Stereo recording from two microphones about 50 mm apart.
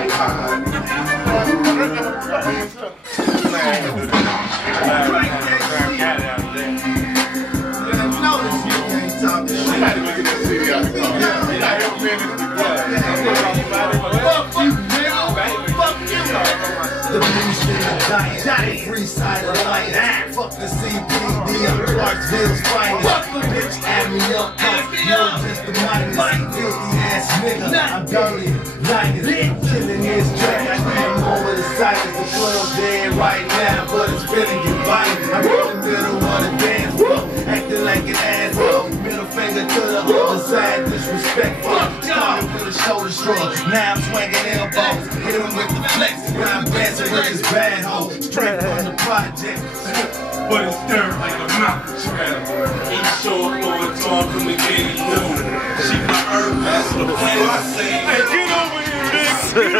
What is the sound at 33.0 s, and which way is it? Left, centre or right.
Music, centre.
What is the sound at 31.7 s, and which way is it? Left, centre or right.
Music, left.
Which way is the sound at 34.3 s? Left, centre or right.
Right.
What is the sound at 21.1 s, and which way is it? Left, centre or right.
Music, left.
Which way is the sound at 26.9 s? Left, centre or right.
Left.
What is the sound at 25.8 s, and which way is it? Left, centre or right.
Speech, left.